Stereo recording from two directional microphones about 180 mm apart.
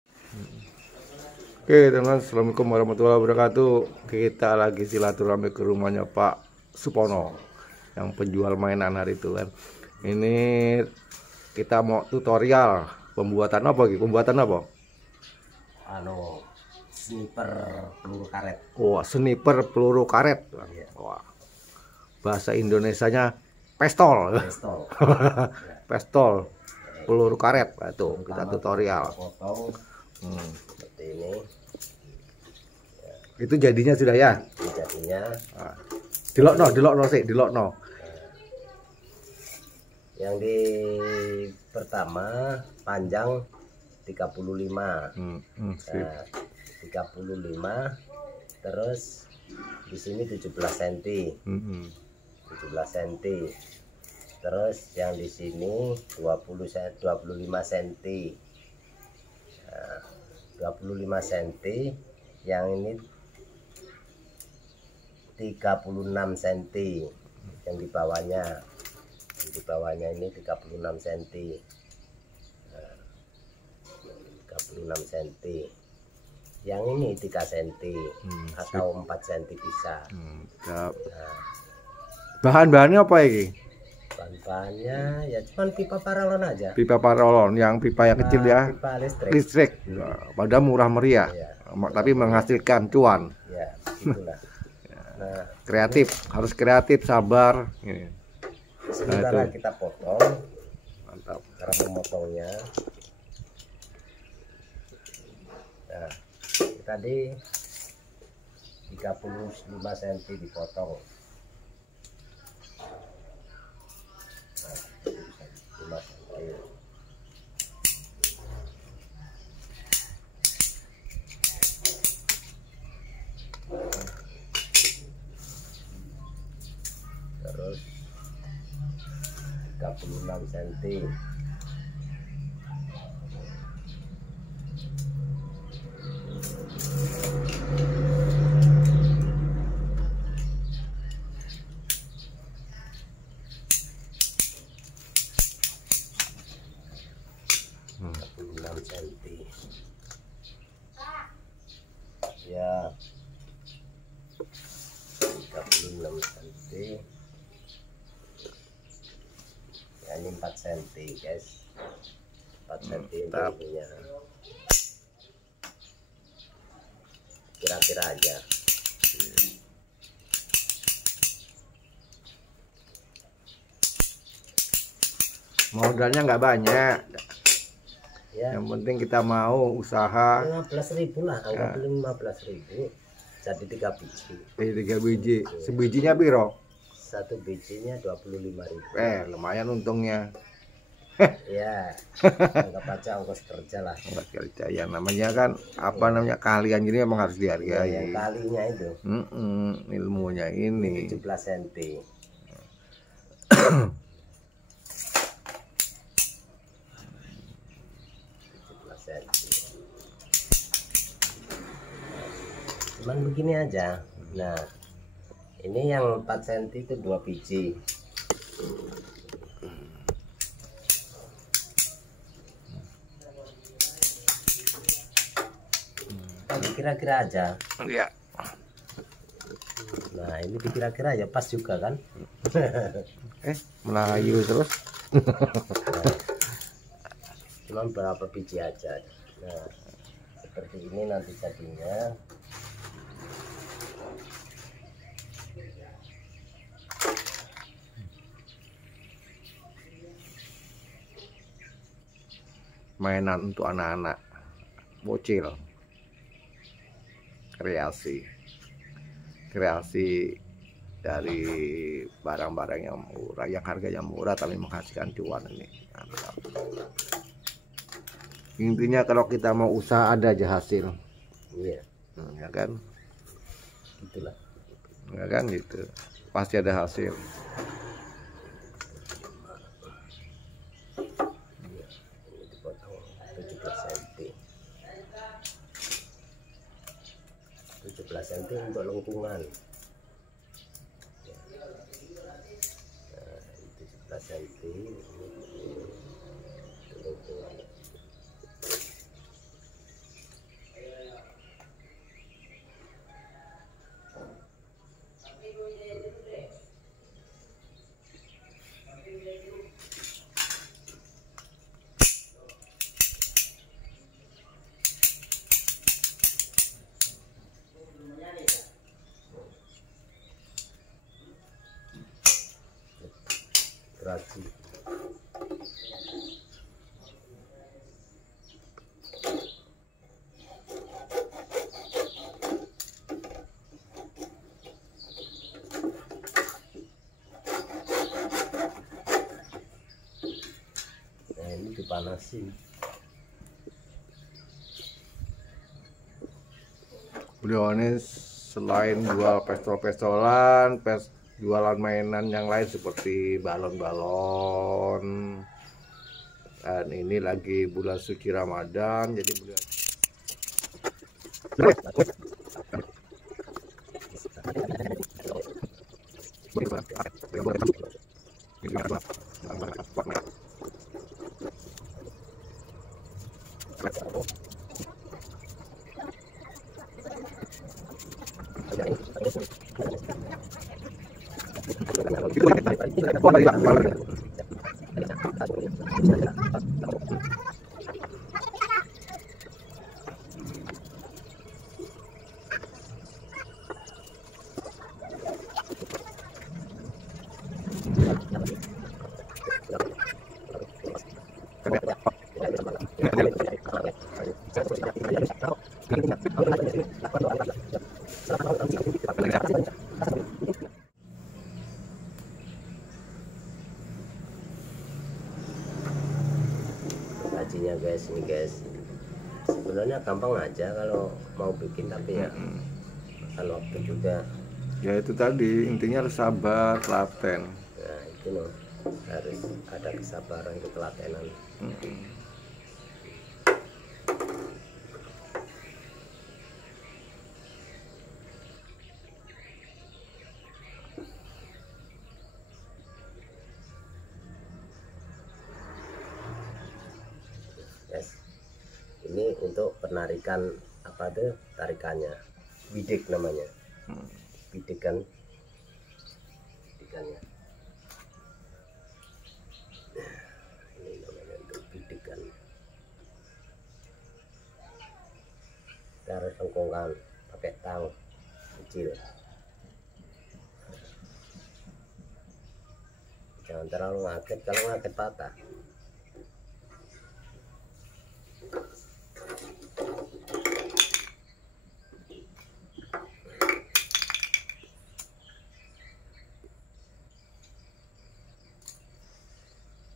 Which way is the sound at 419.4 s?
Centre (ahead or behind).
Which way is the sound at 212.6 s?
Centre (ahead or behind).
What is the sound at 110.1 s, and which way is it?
Speech, 5° left (ahead or behind).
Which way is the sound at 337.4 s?
5° right (ahead or behind).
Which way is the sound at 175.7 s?
5° left (ahead or behind).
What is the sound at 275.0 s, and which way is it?
Speech, centre (ahead or behind).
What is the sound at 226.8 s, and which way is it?
Speech, 5° right (ahead or behind).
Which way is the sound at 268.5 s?
Centre (ahead or behind).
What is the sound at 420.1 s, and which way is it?
Speech, centre (ahead or behind).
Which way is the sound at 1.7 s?
Centre (ahead or behind).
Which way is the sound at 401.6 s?
Centre (ahead or behind).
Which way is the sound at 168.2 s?
5° right (ahead or behind).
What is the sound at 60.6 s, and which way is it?
Speech, 5° left (ahead or behind).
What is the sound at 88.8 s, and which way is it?
Speech, 5° right (ahead or behind).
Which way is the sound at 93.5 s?
Centre (ahead or behind).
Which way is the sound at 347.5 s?
5° left (ahead or behind).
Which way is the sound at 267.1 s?
10° left (ahead or behind).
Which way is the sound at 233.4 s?
5° right (ahead or behind).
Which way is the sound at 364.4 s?
Centre (ahead or behind).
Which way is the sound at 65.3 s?
5° left (ahead or behind).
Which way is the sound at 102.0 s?
Centre (ahead or behind).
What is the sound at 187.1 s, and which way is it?
Speech, 5° left (ahead or behind).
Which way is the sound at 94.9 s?
Centre (ahead or behind).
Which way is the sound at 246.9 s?
Centre (ahead or behind).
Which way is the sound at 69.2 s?
Centre (ahead or behind).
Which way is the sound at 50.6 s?
Centre (ahead or behind).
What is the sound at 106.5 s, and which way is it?
Cutlery, 5° left (ahead or behind).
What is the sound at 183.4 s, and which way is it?
Speech, centre (ahead or behind).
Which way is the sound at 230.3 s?
5° right (ahead or behind).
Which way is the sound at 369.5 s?
10° left (ahead or behind).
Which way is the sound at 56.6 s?
Centre (ahead or behind).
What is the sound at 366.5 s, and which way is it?
Speech, 5° left (ahead or behind).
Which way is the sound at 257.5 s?
Centre (ahead or behind).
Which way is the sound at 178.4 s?
10° left (ahead or behind).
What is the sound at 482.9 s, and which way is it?
Ping, 15° right (ahead or behind).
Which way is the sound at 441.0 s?
Centre (ahead or behind).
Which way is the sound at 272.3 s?
10° right (ahead or behind).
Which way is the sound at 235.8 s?
15° right (ahead or behind).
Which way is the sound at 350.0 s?
5° left (ahead or behind).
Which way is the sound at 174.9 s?
5° right (ahead or behind).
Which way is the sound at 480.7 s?
15° right (ahead or behind).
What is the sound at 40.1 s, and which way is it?
Speech, centre (ahead or behind).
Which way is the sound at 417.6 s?
Centre (ahead or behind).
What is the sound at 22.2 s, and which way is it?
A man's voice, centre (ahead or behind).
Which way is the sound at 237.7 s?
Centre (ahead or behind).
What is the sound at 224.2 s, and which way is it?
Music, 5° right (ahead or behind).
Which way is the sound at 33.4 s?
5° left (ahead or behind).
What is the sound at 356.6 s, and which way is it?
Speech, 5° left (ahead or behind).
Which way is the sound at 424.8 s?
5° left (ahead or behind).